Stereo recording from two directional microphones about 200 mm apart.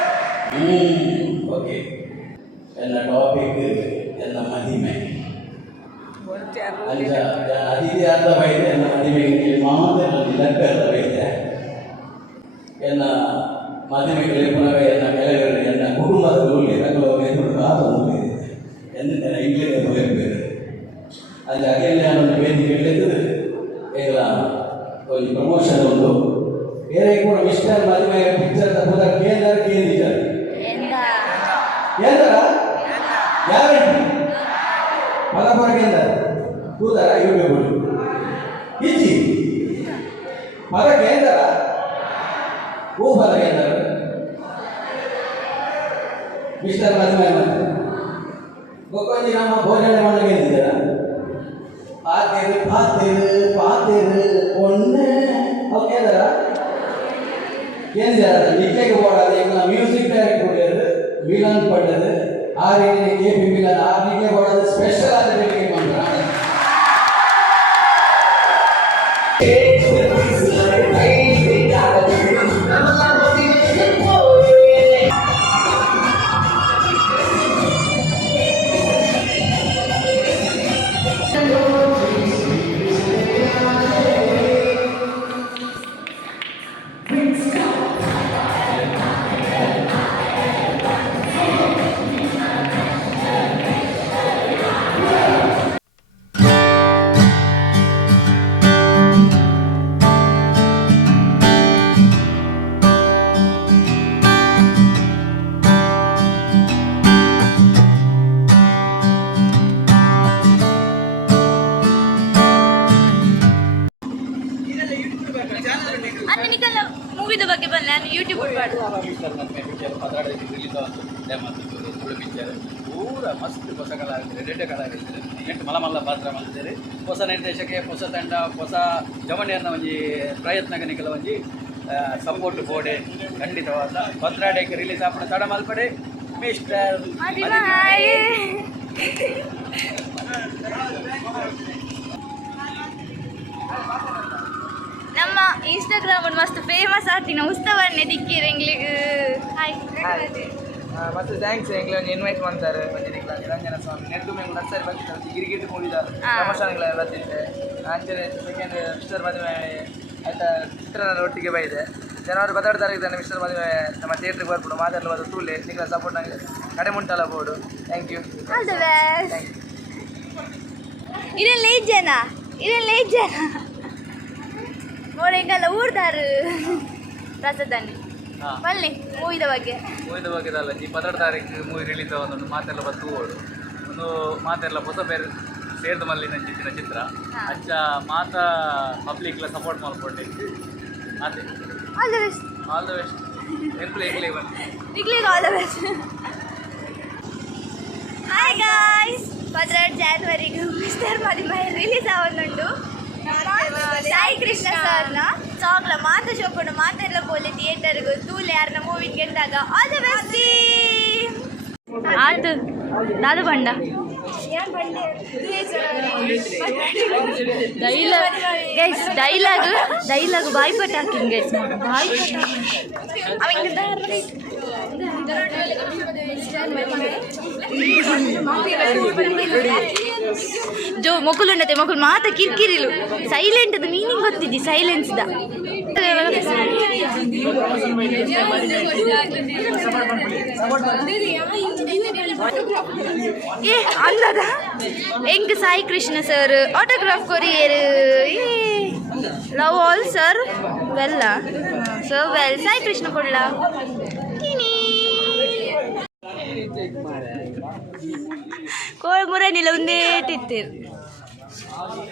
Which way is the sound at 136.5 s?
10° left (ahead or behind).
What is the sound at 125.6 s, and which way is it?
Speech, 10° left (ahead or behind).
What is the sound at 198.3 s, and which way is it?
A woman's voice, 10° right (ahead or behind).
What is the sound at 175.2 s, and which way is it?
Speech, 10° left (ahead or behind).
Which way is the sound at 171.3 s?
5° right (ahead or behind).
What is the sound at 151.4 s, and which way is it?
Speech, 10° left (ahead or behind).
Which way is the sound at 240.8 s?
50° left (ahead or behind).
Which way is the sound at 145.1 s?
10° left (ahead or behind).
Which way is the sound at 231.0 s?
10° left (ahead or behind).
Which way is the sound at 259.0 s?
Centre (ahead or behind).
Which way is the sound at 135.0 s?
10° left (ahead or behind).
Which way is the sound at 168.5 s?
15° left (ahead or behind).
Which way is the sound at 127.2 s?
10° left (ahead or behind).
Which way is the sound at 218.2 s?
10° left (ahead or behind).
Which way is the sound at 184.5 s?
Centre (ahead or behind).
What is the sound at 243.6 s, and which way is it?
A woman's voice, 10° left (ahead or behind).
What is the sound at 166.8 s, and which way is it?
Speech, centre (ahead or behind).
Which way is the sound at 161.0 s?
Centre (ahead or behind).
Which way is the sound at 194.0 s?
Centre (ahead or behind).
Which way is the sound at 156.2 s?
5° left (ahead or behind).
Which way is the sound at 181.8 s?
Centre (ahead or behind).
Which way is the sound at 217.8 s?
20° left (ahead or behind).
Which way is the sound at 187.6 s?
5° left (ahead or behind).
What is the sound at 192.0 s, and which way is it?
A woman's voice, 5° left (ahead or behind).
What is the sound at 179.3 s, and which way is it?
Speech, centre (ahead or behind).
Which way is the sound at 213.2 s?
Centre (ahead or behind).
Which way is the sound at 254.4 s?
5° left (ahead or behind).